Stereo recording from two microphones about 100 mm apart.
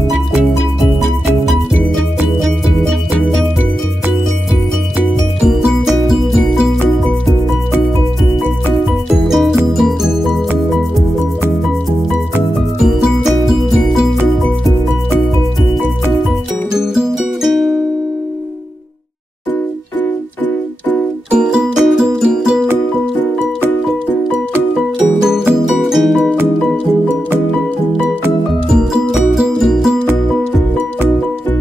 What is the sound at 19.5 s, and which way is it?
Music, 20° left (ahead or behind).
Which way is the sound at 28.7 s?
5° right (ahead or behind).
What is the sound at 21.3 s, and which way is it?
Music, 10° right (ahead or behind).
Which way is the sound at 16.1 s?
5° right (ahead or behind).